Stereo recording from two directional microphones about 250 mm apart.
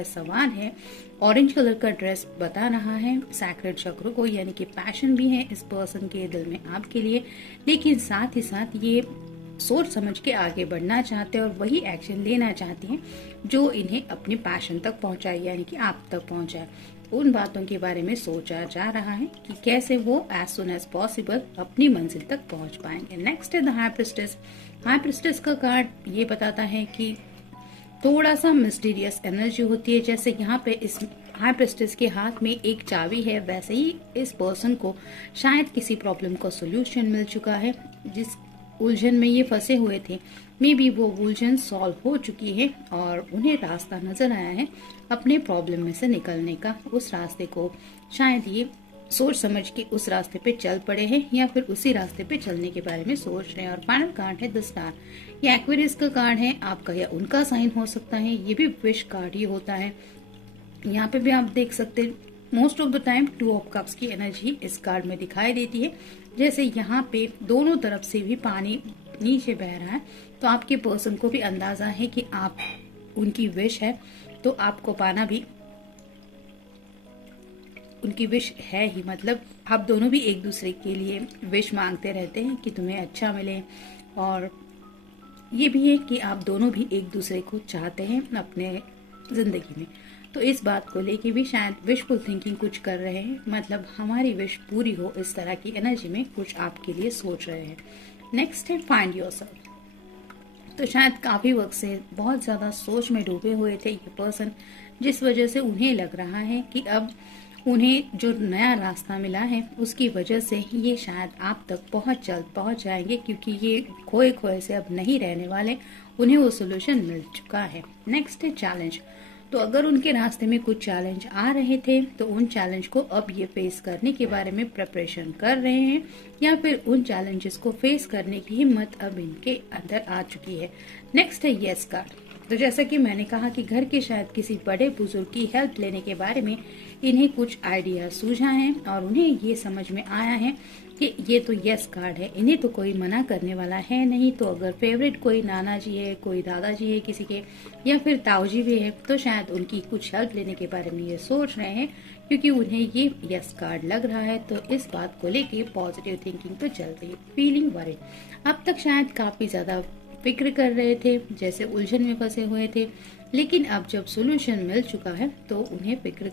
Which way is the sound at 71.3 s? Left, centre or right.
Left.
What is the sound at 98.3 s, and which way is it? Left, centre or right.
A woman's voice, left.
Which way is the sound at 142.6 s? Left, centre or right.
Left.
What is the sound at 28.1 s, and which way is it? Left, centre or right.
A woman's voice, left.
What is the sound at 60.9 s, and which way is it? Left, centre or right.
Speech, left.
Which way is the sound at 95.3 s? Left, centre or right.
Left.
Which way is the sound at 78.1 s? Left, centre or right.
Left.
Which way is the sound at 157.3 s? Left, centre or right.
Left.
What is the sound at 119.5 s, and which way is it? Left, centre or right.
A woman's voice, left.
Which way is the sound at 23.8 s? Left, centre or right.
Left.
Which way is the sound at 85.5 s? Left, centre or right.
Left.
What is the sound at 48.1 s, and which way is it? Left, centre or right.
Speech, left.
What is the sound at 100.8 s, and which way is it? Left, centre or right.
A woman's voice, left.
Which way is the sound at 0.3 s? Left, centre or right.
Left.